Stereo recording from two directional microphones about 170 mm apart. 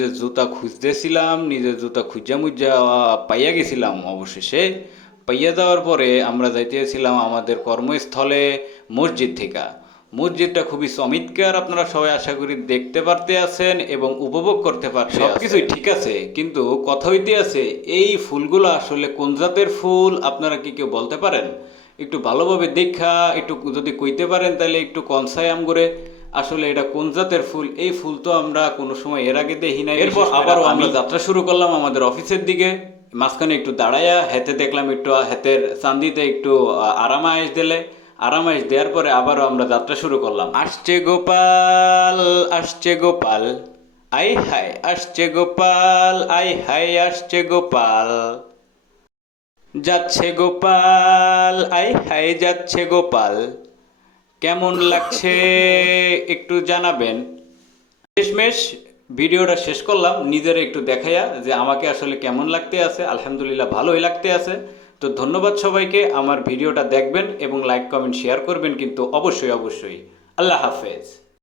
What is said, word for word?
জুতা খুঁজতেছিলাম, নিজের জুতা খুঁজা মুজা পাইয়া গেছিলাম। অবশেষে পাইয়া যাওয়ার পরে আমরা যাইতেছিলাম আমাদের কর্মস্থলে মসজিদ থেকে। মসজিদটা খুবই চমৎকার, আপনারা সবাই আশা করি দেখতে পারতে আছেন এবং উপভোগ করতে পারছেন। সব কিছুই ঠিক আছে, কিন্তু কথা হইতে আছে এই ফুলগুলো আসলে কোন জাতের ফুল আপনারা কি কেউ বলতে পারেন? একটু ভালোভাবে দেখা একটু যদি কইতে পারেন তাহলে একটু কনসাই আম করে আসলে এটা কোন জাতের ফুল। এই ফুল তো আমরা কোনো সময় এর আগে দেখি না। এরপর আবারও আমরা যাত্রা শুরু করলাম আমাদের অফিসের দিকে। মাঝখানে একটু দাঁড়াইয়া হেতে দেখলাম একটু হাতের চান্দিতে একটু আরামায়েশ দিলে, আরামায়েশ দেওয়ার পরে আবারও আমরা যাত্রা শুরু করলাম। আসছে গোপাল, আসছে গোপাল, আই হাই আসছে গোপাল, আই হাই আসছে গোপাল, যাচ্ছে গোপাল, আই হাই যাচ্ছে গোপাল, কেমন লাগছে একটু জানাবেন। শেষমেশ ভিডিওটা শেষ করলাম নিজের একটু দেখাইয়া যে আমাকে আসলে কেমন লাগতে আছে। আলহামদুলিল্লাহ ভালোই লাগতে আছে। তো ধন্যবাদ সবাইকে, আমার ভিডিওটা দেখবেন এবং লাইক কমেন্ট শেয়ার করবেন কিন্তু অবশ্যই অবশ্যই। আল্লাহ হাফেজ।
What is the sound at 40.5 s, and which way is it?
Speech, 50° left (ahead or behind).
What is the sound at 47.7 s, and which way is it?
Music, 45° left (ahead or behind).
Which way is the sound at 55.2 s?
45° left (ahead or behind).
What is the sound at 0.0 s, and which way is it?
Speech, 45° left (ahead or behind).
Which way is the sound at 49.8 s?
50° left (ahead or behind).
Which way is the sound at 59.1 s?
40° left (ahead or behind).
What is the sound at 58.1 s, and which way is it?
Music, 45° left (ahead or behind).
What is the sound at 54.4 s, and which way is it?
Speech, 45° left (ahead or behind).